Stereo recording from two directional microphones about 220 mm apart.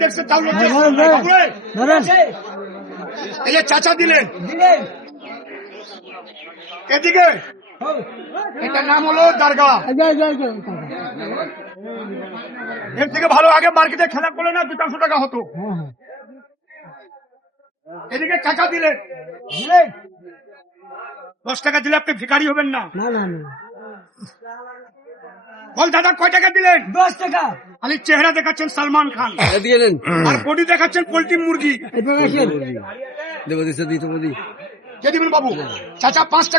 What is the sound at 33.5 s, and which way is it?
A man's voice, 55° left (ahead or behind).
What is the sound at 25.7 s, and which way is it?
A man's voice, 10° right (ahead or behind).